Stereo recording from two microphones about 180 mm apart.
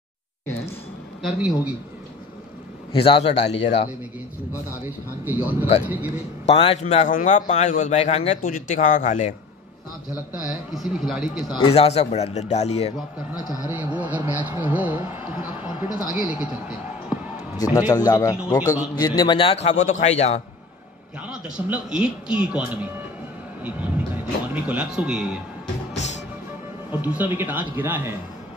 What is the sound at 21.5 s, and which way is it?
Speech, 5° right (ahead or behind).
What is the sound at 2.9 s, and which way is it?
A man's voice, 30° left (ahead or behind).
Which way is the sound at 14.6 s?
10° right (ahead or behind).